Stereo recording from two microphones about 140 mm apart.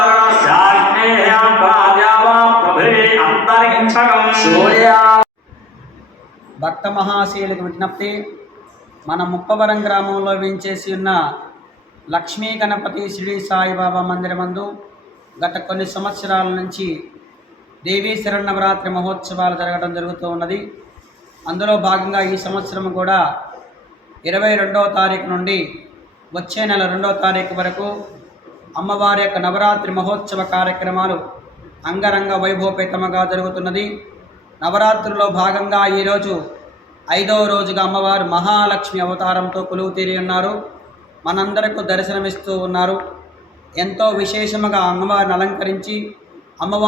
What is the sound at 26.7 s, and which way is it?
A man's voice, 45° right (ahead or behind).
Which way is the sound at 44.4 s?
45° right (ahead or behind).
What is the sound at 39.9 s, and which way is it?
A man's voice, 45° right (ahead or behind).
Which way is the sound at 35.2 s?
Centre (ahead or behind).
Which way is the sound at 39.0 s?
5° right (ahead or behind).